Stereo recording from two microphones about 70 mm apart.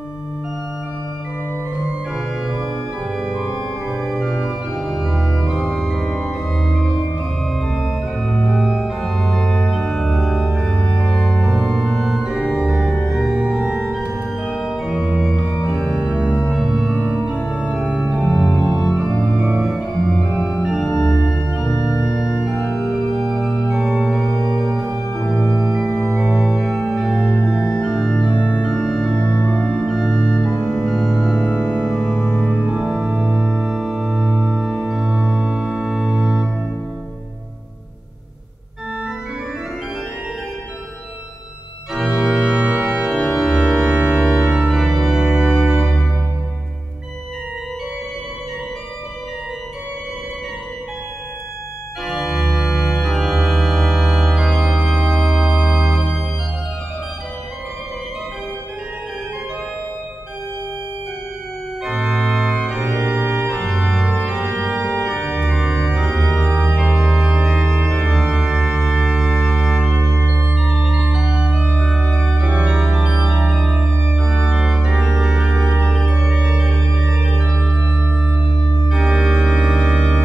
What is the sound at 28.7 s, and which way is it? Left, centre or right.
Organ, centre.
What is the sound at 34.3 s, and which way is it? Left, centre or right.
Organ, centre.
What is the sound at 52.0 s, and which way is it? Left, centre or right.
Organ, centre.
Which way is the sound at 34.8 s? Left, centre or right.
Centre.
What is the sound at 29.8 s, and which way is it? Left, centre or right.
Organ, centre.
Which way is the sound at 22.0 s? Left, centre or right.
Centre.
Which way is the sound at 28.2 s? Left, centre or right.
Centre.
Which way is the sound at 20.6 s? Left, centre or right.
Centre.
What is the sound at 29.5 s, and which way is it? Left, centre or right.
Organ, centre.